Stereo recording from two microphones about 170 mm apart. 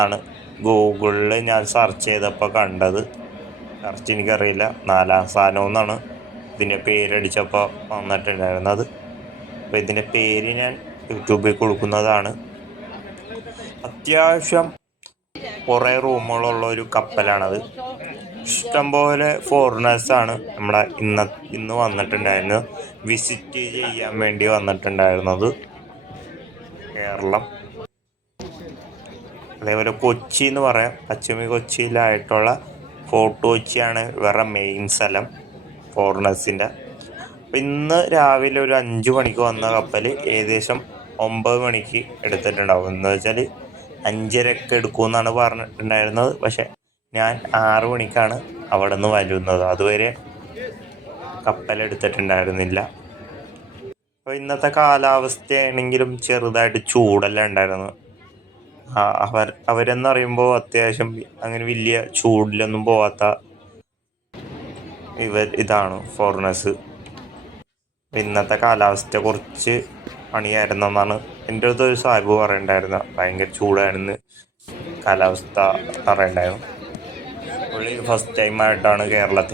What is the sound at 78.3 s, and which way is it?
Speech, 15° right (ahead or behind).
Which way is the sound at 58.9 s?
15° right (ahead or behind).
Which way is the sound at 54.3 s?
15° right (ahead or behind).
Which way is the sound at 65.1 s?
15° right (ahead or behind).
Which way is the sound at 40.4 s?
20° right (ahead or behind).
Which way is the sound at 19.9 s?
15° right (ahead or behind).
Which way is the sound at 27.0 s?
20° right (ahead or behind).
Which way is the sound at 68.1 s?
15° right (ahead or behind).